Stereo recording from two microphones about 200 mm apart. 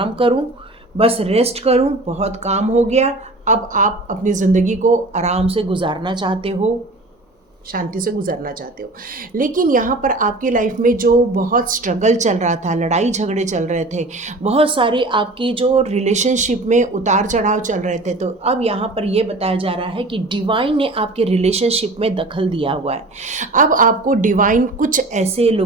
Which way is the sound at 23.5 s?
40° right (ahead or behind).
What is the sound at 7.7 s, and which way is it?
A woman's voice, 45° right (ahead or behind).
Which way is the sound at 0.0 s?
25° right (ahead or behind).